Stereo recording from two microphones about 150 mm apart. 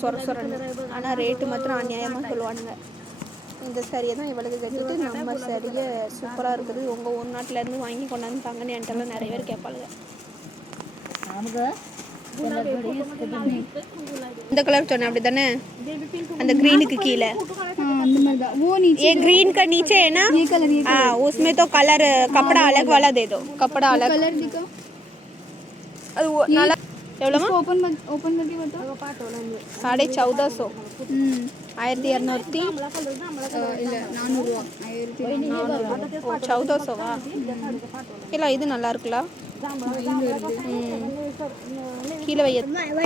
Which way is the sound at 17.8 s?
65° left (ahead or behind).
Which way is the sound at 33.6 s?
70° left (ahead or behind).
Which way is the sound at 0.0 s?
10° right (ahead or behind).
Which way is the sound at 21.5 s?
15° right (ahead or behind).